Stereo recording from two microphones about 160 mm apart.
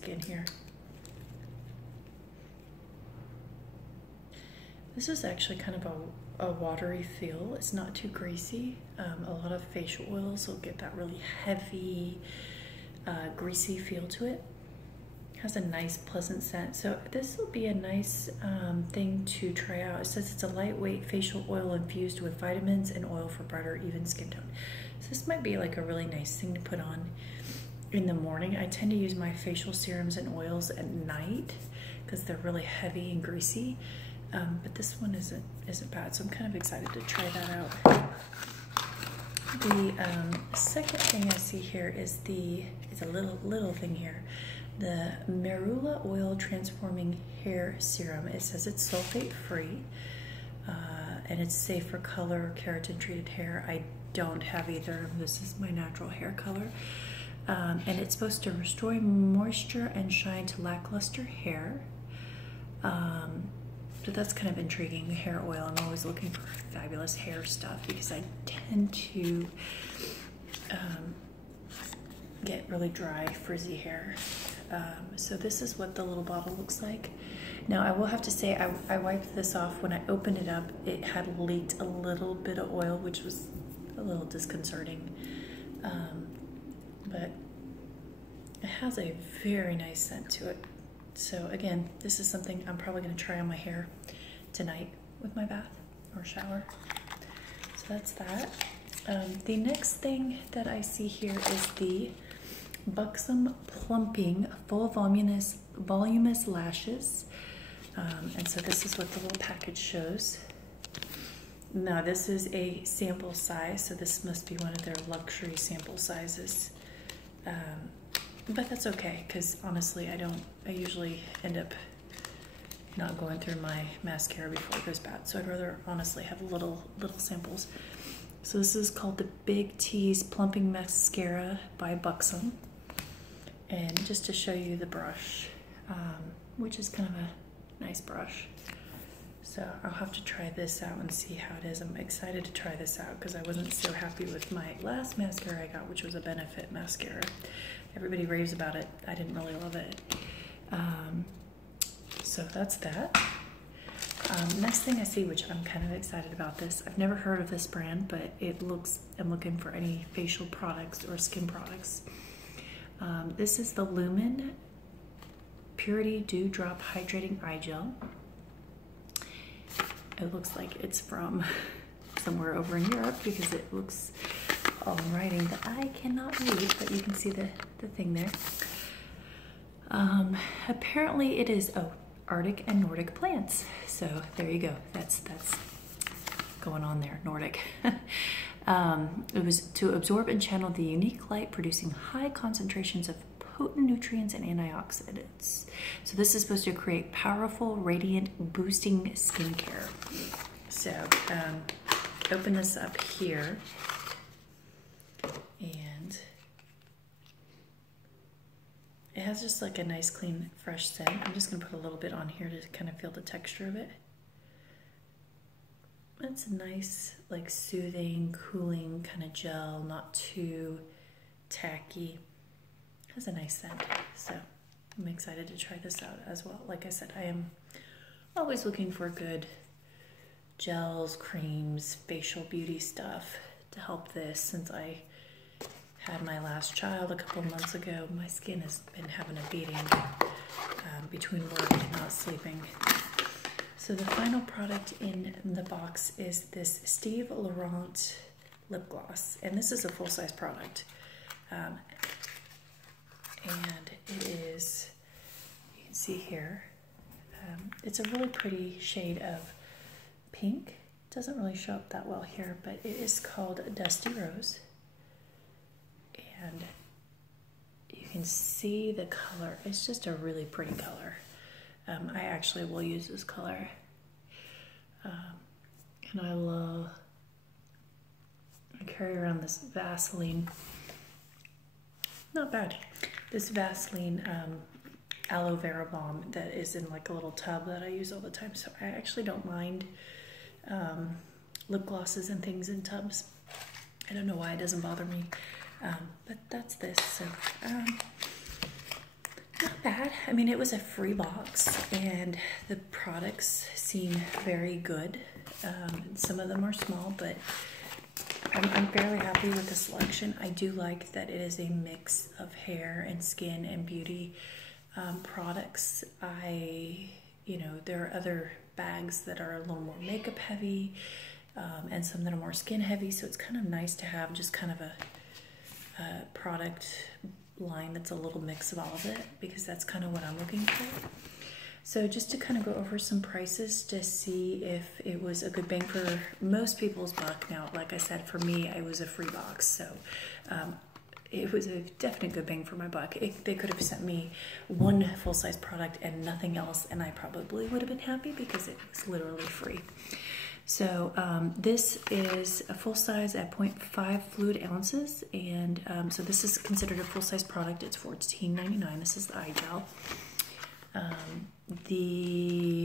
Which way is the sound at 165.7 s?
15° right (ahead or behind).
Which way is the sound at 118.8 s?
15° right (ahead or behind).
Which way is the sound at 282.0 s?
15° right (ahead or behind).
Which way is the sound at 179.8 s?
10° right (ahead or behind).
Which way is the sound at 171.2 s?
10° right (ahead or behind).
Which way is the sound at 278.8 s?
15° right (ahead or behind).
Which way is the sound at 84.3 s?
15° right (ahead or behind).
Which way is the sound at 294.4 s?
15° right (ahead or behind).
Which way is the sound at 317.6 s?
10° right (ahead or behind).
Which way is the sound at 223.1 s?
15° right (ahead or behind).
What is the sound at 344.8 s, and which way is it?
Speech, 15° right (ahead or behind).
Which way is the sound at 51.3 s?
15° right (ahead or behind).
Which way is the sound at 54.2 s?
10° right (ahead or behind).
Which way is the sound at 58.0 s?
15° right (ahead or behind).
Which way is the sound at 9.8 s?
35° left (ahead or behind).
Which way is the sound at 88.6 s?
10° right (ahead or behind).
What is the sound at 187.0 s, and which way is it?
Speech, 10° right (ahead or behind).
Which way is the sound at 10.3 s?
15° right (ahead or behind).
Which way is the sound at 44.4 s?
15° right (ahead or behind).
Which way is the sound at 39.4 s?
25° left (ahead or behind).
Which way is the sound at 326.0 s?
15° right (ahead or behind).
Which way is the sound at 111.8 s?
15° right (ahead or behind).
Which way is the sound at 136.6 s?
15° right (ahead or behind).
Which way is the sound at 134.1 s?
15° right (ahead or behind).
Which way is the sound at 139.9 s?
15° right (ahead or behind).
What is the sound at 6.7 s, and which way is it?
A woman's voice, 10° right (ahead or behind).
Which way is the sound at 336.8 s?
10° right (ahead or behind).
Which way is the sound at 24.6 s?
10° right (ahead or behind).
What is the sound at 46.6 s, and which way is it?
A woman's voice, 40° left (ahead or behind).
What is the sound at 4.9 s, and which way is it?
A woman's voice, 10° right (ahead or behind).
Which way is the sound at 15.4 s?
10° right (ahead or behind).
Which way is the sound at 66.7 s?
15° right (ahead or behind).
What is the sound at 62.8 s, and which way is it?
A woman's voice, 15° right (ahead or behind).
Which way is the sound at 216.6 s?
10° right (ahead or behind).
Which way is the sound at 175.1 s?
15° right (ahead or behind).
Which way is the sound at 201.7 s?
Centre (ahead or behind).